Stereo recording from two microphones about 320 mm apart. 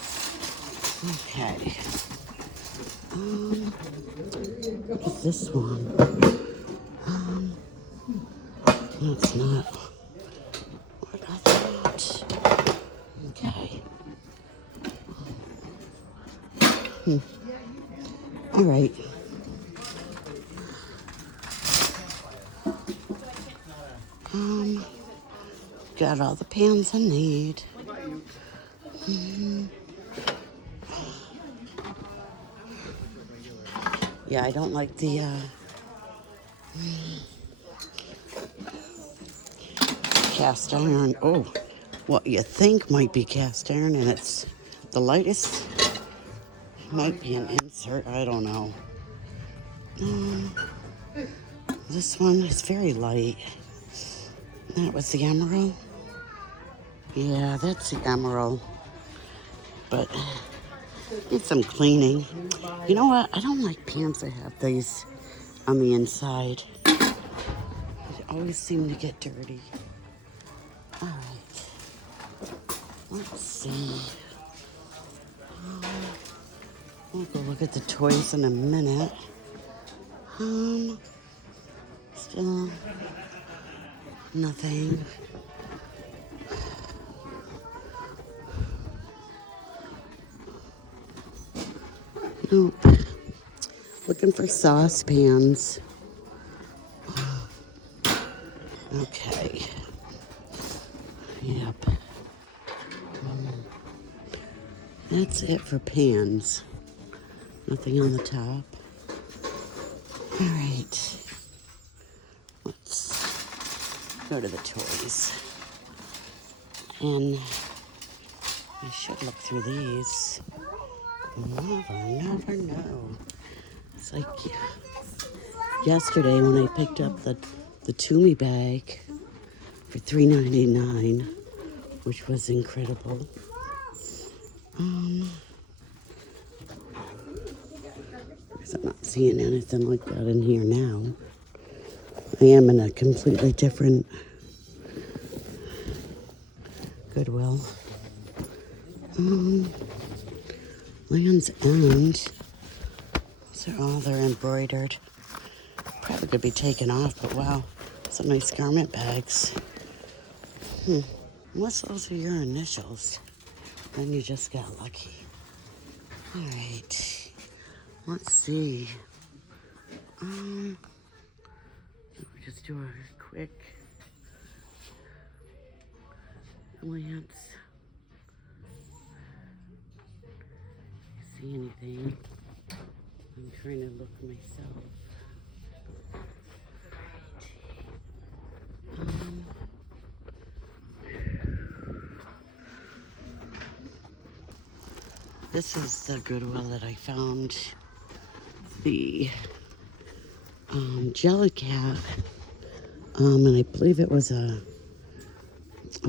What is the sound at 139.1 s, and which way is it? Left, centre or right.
Speech, right.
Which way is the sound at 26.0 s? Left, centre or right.
Right.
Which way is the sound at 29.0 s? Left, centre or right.
Right.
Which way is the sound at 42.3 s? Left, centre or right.
Right.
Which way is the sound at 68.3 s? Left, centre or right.
Right.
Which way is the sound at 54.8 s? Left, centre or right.
Right.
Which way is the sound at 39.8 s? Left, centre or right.
Centre.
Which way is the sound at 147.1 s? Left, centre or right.
Right.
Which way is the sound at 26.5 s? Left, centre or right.
Right.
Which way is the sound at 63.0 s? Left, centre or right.
Centre.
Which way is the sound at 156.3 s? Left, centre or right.
Right.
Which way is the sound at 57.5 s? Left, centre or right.
Centre.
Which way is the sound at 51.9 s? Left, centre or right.
Right.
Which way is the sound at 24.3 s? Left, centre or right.
Right.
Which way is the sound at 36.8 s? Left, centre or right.
Centre.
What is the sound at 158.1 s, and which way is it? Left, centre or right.
Speech, right.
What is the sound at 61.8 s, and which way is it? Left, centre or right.
Speech, right.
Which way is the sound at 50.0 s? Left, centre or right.
Right.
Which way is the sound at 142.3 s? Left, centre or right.
Centre.